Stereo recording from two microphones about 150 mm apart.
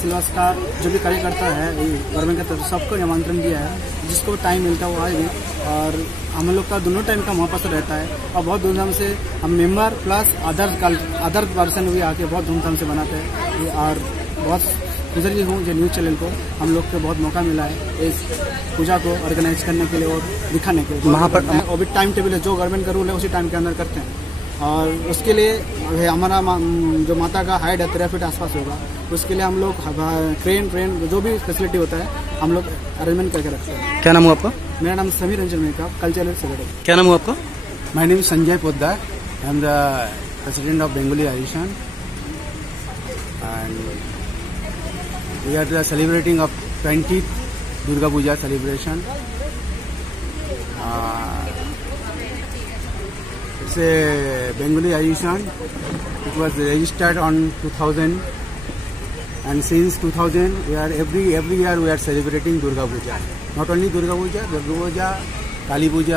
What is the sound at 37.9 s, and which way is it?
Speech, 35° right (ahead or behind).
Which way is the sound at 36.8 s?
5° right (ahead or behind).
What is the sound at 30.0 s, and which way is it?
Speech, 5° right (ahead or behind).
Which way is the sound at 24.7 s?
Centre (ahead or behind).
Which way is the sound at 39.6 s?
10° right (ahead or behind).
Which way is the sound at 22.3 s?
Centre (ahead or behind).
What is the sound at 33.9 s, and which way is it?
Speech, 20° right (ahead or behind).